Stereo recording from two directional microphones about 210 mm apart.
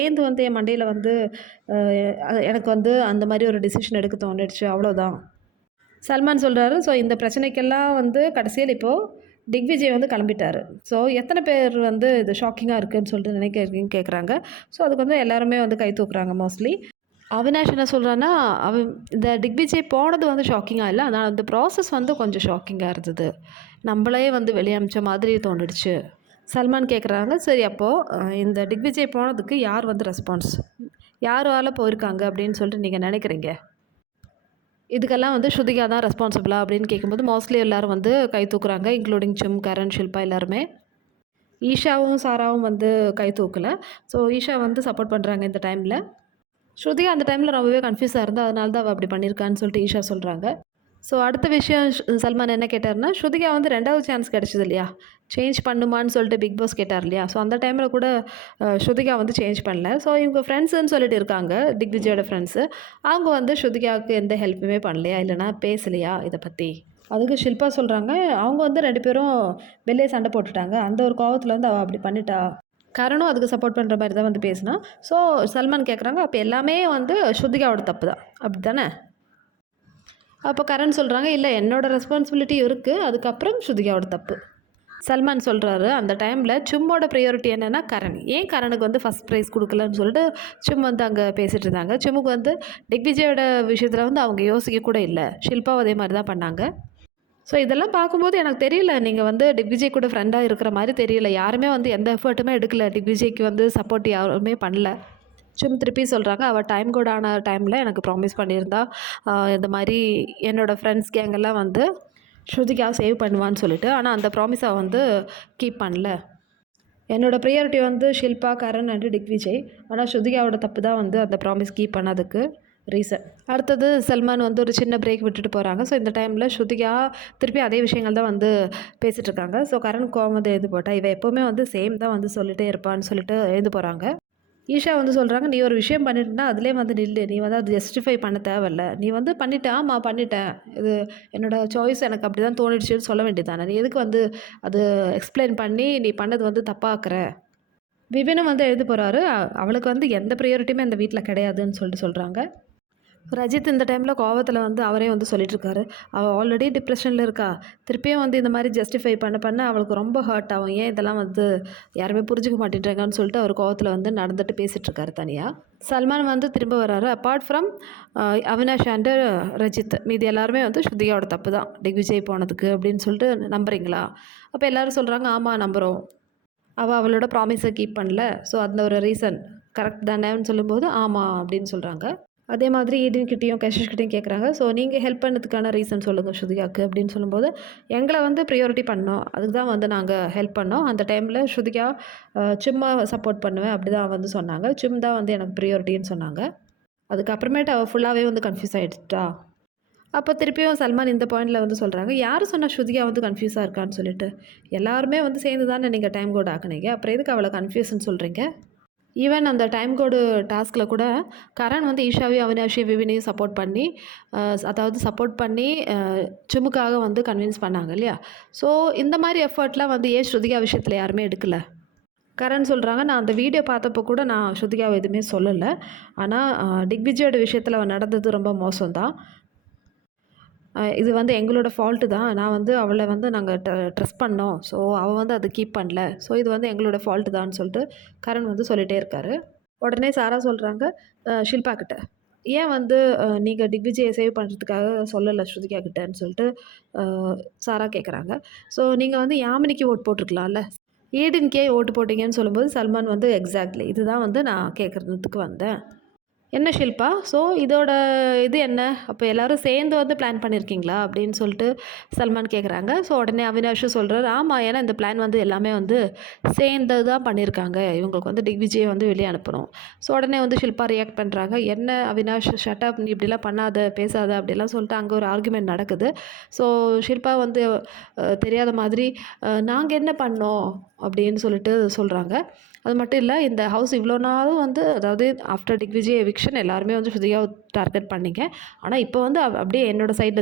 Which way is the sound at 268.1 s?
45° right (ahead or behind).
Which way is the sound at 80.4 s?
35° right (ahead or behind).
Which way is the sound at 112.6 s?
35° right (ahead or behind).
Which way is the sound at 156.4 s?
50° right (ahead or behind).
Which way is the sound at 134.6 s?
40° right (ahead or behind).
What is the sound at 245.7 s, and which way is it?
Speech, 45° right (ahead or behind).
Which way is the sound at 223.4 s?
40° right (ahead or behind).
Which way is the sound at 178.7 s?
40° right (ahead or behind).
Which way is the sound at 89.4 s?
50° right (ahead or behind).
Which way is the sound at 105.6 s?
40° right (ahead or behind).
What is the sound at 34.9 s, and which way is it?
Speech, 40° right (ahead or behind).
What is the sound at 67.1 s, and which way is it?
Speech, 30° right (ahead or behind).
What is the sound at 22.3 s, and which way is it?
Speech, 40° right (ahead or behind).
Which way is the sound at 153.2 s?
50° right (ahead or behind).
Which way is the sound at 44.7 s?
55° right (ahead or behind).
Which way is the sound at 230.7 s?
40° right (ahead or behind).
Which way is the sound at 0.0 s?
40° right (ahead or behind).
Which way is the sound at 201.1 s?
45° right (ahead or behind).